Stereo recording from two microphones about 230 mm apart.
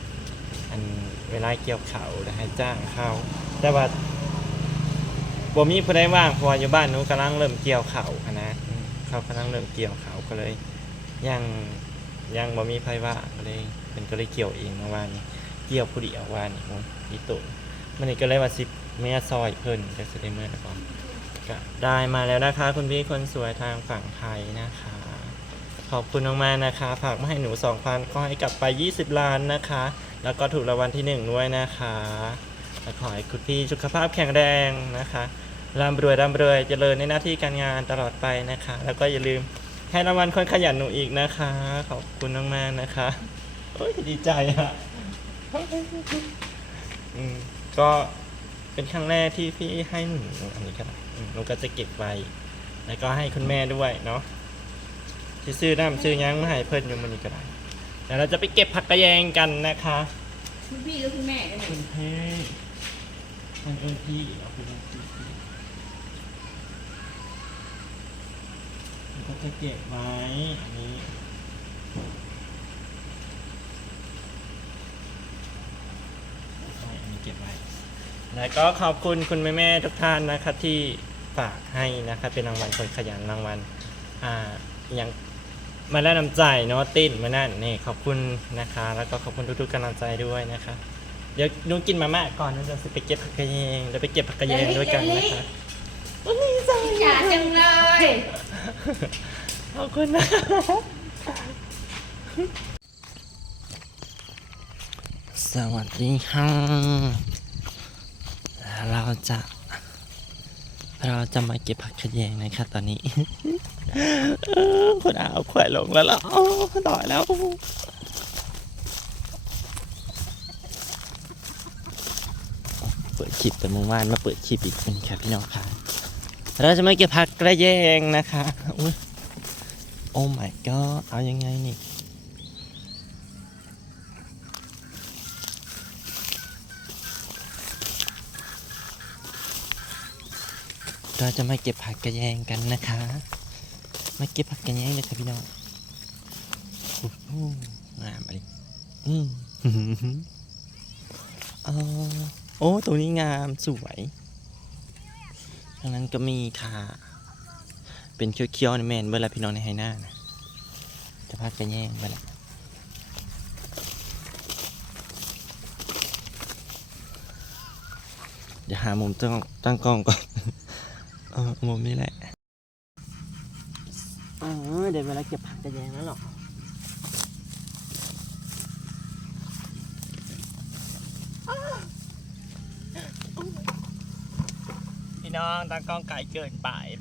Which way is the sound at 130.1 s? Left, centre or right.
Centre.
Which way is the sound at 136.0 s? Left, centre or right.
Left.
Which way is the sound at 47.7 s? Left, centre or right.
Centre.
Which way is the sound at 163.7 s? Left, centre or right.
Left.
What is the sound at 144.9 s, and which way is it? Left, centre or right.
Speech, centre.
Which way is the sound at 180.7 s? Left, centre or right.
Centre.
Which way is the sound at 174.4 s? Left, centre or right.
Centre.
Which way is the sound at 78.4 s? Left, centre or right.
Centre.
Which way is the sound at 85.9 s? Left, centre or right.
Centre.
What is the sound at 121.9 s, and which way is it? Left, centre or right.
Speech, centre.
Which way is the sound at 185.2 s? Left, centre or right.
Centre.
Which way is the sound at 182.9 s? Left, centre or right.
Centre.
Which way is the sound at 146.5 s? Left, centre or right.
Left.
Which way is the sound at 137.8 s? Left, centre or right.
Left.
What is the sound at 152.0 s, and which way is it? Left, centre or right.
Speech, centre.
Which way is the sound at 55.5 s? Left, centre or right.
Centre.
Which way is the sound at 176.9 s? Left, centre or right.
Centre.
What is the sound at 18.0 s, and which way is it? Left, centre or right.
Speech, centre.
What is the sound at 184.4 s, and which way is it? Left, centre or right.
Vehicle, centre.